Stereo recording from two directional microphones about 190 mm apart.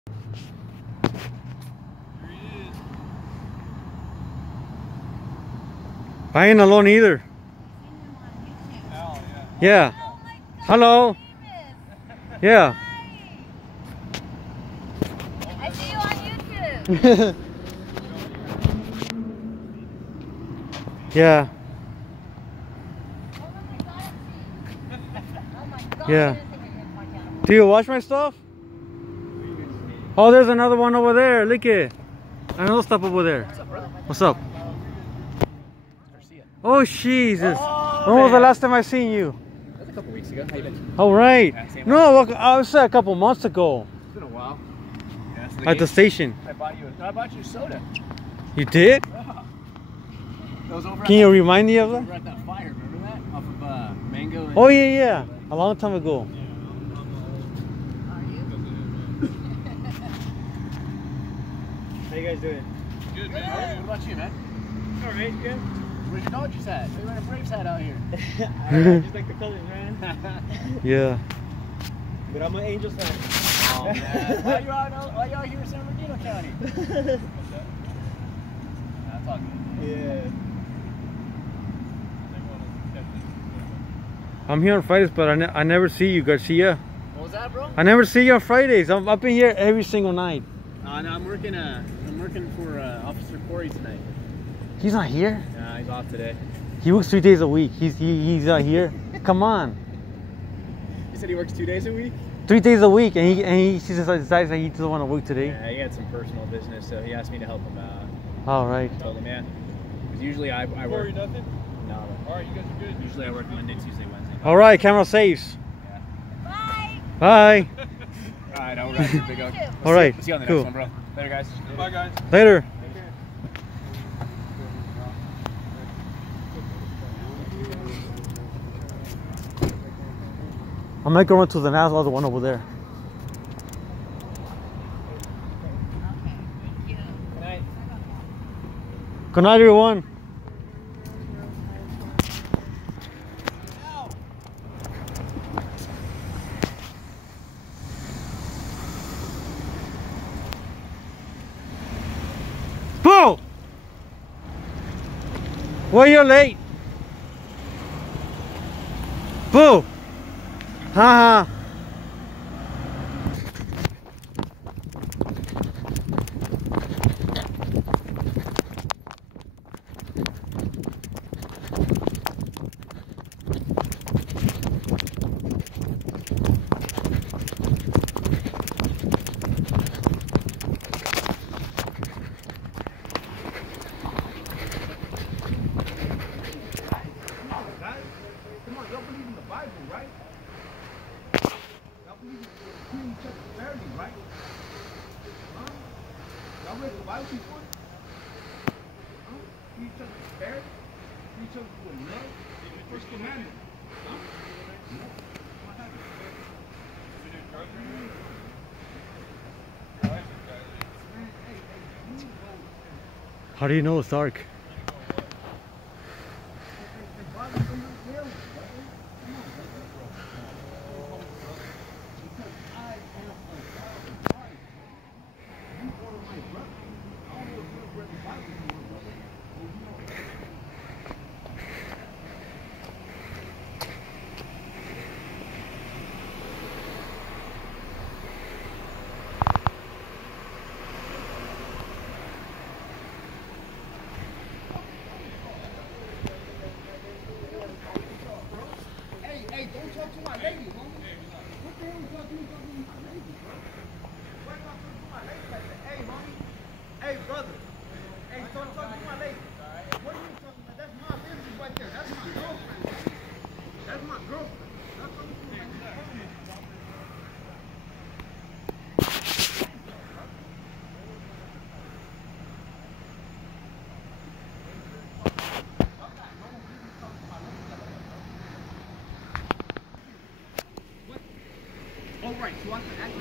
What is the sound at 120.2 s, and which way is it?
Speech, 15° left (ahead or behind).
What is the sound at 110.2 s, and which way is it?
Speech, 60° left (ahead or behind).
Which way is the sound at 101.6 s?
90° left.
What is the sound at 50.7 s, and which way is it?
Speech, 5° right (ahead or behind).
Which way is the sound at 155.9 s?
Centre (ahead or behind).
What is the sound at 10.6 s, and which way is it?
Speech, 10° right (ahead or behind).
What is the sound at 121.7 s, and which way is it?
Speech, centre (ahead or behind).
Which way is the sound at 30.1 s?
5° right (ahead or behind).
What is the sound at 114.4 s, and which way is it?
Speech, 5° right (ahead or behind).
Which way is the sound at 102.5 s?
5° left (ahead or behind).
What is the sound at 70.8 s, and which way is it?
Speech, 5° right (ahead or behind).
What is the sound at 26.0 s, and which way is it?
A man's voice, 10° right (ahead or behind).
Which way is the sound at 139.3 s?
5° right (ahead or behind).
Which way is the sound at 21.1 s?
10° right (ahead or behind).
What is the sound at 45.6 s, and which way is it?
Speech, centre (ahead or behind).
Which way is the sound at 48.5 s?
Centre (ahead or behind).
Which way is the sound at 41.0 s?
10° right (ahead or behind).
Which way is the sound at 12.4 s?
5° right (ahead or behind).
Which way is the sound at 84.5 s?
10° right (ahead or behind).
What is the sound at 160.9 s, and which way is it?
Vehicle, 15° right (ahead or behind).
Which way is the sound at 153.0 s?
5° right (ahead or behind).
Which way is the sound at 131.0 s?
15° right (ahead or behind).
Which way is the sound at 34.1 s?
Centre (ahead or behind).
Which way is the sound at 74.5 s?
5° left (ahead or behind).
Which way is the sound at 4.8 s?
Centre (ahead or behind).